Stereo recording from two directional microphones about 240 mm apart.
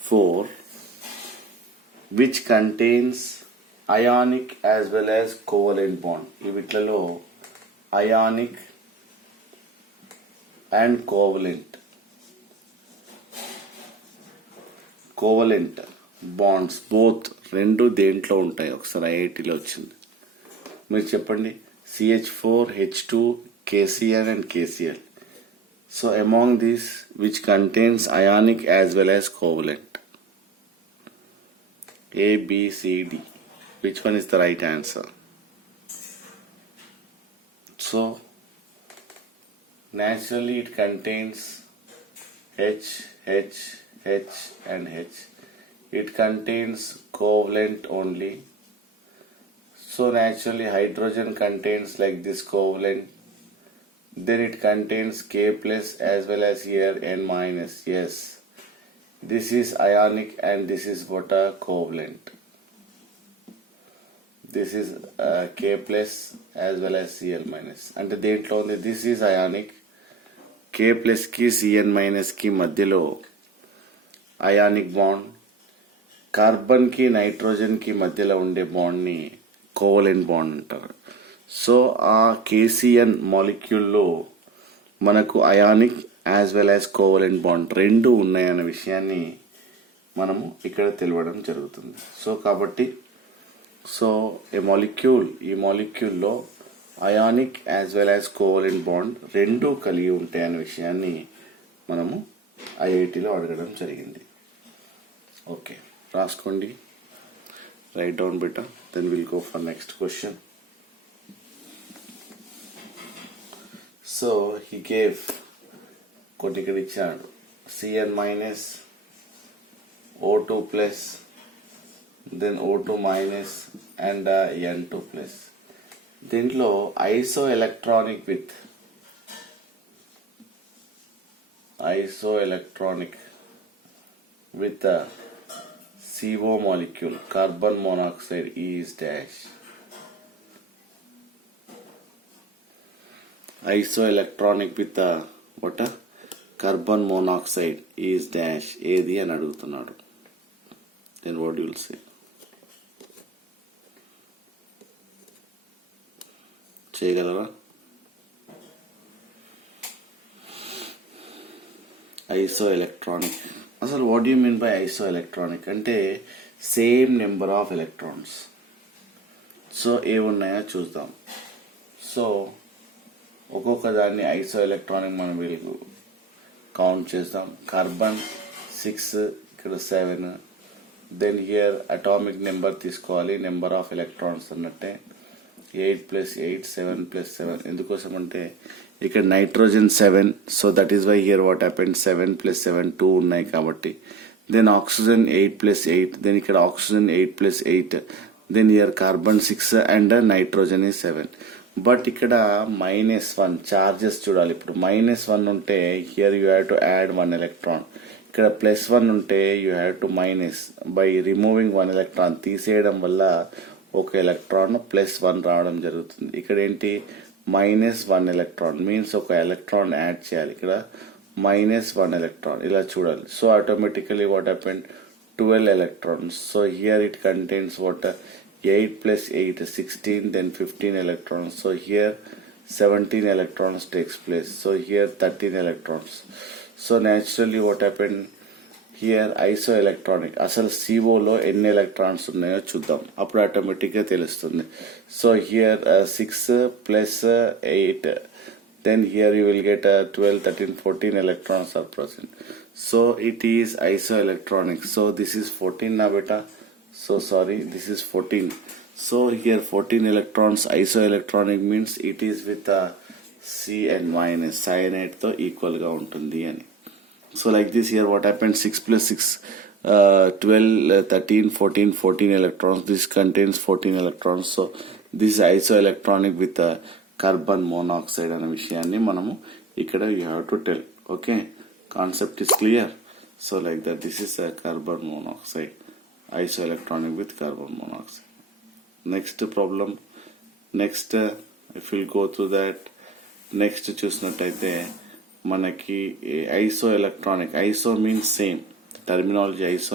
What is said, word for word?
four, which contains ionic as well as covalent bond. ఈ వీటిలలో ionic and covalent covalent bonds both రెండు దేంట్లో ఉంటాయి? ఒకసారి ఐఐటిలో వచ్చింది, మీరు చెప్పండి. C H four, H two, K C L and K C L. So among these, which contains ionic as well as covalent? A, B, C, D. Which one is the right answer? So naturally it contains H, H, H and H. It contains covalent only. So naturally hydrogen contains like this covalent. Then it contains K plus as well as here N minus. Yes, this is ionic and this is what a covalent. This is uh, K plus as well as Cl minus. And దేంట్లో ఉంది? This is ionic. K plus కి Cn minus కి మధ్యలో ionic bond. Carbon కి nitrogen కి మధ్యలో ఉండే bond ని కోవలెంట్ బాండ్ అంటారు. సో ఆ కేసిఎన్ మాలిక్యూల్లో మనకు ionic as well as covalent bond రెండు ఉన్నాయన్న విషయాన్ని మనము ఇక్కడ తెలియడం జరుగుతుంది. సో కాబట్టి సో ఏ మాలిక్యూల్ ఈ మాలిక్యూల్లో ionic as well as covalent bond రెండు కలిగి ఉంటాయన్న విషయాన్ని మనము ఐఐటిలో అడగడం జరిగింది. ఓకే, రాసుకోండి, right down better, then will go for next question. So he gave కొన్ని ఇక్కడ ఇచ్చాడు. CN minus, oh two plus, then oh two minus and N two plus. దీంట్లో ఐసో electronic with ఐసో electronic with C O molecule, carbon monoxide is dash. Isoelectronic with the what a carbon monoxide is dash. ఏది అని అడుగుతున్నాడు. Then what you will say? చేయగలరా? Isoelectronic. అసలు what you mean by ఐసో electronic అంటే same number of electrons. So ఏమున్నాయో చూద్దాం. So ఒక్కొక్క దాన్ని ఐసో ఎలక్ట్రానిక్ మనం వీళ్ళకు కౌంట్ చేద్దాం. కార్బన్ సిక్స్, ఇక్కడ seven, then here atomic number తీసుకోవాలి, నెంబర్ ఆఫ్ ఎలక్ట్రాన్స్ అన్నట్టే eight plus eight, seven plus seven. ఎందుకోసం అంటే ఇక్కడ nitrogen seven, so that is why here what happened, seven plus seven two ఉన్నాయి కాబట్టి. Then oxygen eight plus eight, then ఇక్కడ oxygen eight plus eight, then here carbon six and nitrogen ఈ seven. But ఇక్కడ minus one charges చూడాలి. ఇప్పుడు minus one ఉంటే here you have to add one electron, ఇక్కడ plus one ఉంటే you have to minus. By removing one electron, తీసేయడం వల్ల ఒక ఎలక్ట్రాన్ ప్లస్ వన్ రావడం జరుగుతుంది. ఇక్కడ ఏంటి, మైనస్ వన్ ఎలక్ట్రాన్ మీన్స్ ఒక ఎలక్ట్రాన్ యాడ్ చేయాలి. ఇక్కడ మైనస్ వన్ ఎలక్ట్రాన్ ఇలా చూడాలి. So automatically what happened, twelve electrons. So here it contains what, eight plus eight sixteen, than fifteen electrons. So here seventeen electrons takes place. So here thirteen electrons. So naturally what happened here, isoelectronic asal C O lo ఎన్ని electrons ఉన్నాయో చూద్దాం, అప్పుడు automatic గా తెలుస్తుంది. So here uh, six plus uh, eight, then here you will get uh, twelve, thirteen, fourteen electrons are present. So it is isoelectronic. So this is fourteen na beta. So sorry, this is fourteen. So here fourteen electrons, isoelectronic means it is with a C and minus, cyanide to equal ga untundi ani. So like this here what happens, six plus six, uh, twelve, uh, thirteen, fourteen, fourteen electrons. This contains fourteen electrons. So this is isoelectronic with a carbon monoxide ana vishayanni manamu ikkada you have to tell. Okay, concept is clear. So like that, this is a carbon monoxide, isoelectronic with carbon monoxide. Next problem, next uh, if we'll go through that, next చూసినట్టయితే మనకి ఐసో electronic, ఐసో means same terminology, ఐసో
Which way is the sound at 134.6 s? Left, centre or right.
Right.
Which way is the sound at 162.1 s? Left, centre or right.
Right.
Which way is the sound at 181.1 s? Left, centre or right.
Right.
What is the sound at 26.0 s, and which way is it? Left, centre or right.
Speech, right.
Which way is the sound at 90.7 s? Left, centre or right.
Right.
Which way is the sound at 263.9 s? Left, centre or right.
Right.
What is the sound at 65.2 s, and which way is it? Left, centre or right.
Speech, right.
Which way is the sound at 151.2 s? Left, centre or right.
Right.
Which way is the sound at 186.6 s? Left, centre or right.
Right.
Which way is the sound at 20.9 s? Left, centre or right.
Right.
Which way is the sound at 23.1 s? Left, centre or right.
Right.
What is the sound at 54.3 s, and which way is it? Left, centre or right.
Speech, right.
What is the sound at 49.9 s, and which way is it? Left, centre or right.
Speech, right.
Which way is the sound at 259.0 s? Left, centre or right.
Right.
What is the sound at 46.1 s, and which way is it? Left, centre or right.
Speech, right.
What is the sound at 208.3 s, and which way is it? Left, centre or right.
Speech, right.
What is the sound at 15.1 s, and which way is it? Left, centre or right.
Speech, right.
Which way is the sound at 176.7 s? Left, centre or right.
Right.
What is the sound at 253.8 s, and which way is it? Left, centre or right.
Speech, right.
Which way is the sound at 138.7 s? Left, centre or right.
Right.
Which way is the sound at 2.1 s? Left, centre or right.
Right.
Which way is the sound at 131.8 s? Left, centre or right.
Right.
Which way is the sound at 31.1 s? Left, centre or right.
Right.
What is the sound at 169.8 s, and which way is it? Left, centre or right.
Speech, right.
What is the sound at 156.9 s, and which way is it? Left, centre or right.
Speech, right.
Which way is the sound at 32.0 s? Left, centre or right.
Right.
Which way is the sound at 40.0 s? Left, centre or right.
Right.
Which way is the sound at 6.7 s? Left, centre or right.
Right.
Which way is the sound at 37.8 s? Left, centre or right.
Right.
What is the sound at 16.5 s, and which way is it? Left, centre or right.
Speech, right.